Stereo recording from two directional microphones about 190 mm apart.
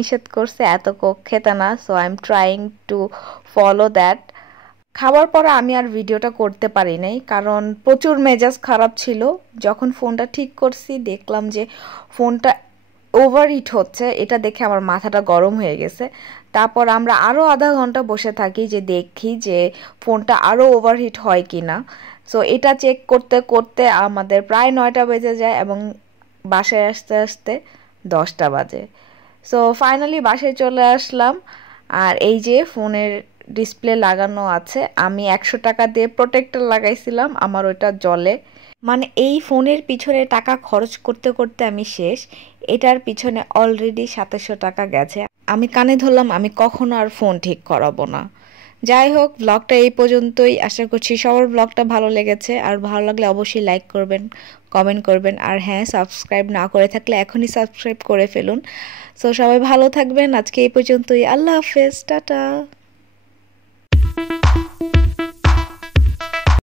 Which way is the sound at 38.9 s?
35° right (ahead or behind).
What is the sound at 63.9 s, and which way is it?
Music, centre (ahead or behind).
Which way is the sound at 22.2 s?
25° right (ahead or behind).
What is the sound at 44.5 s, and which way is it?
Speech, 35° right (ahead or behind).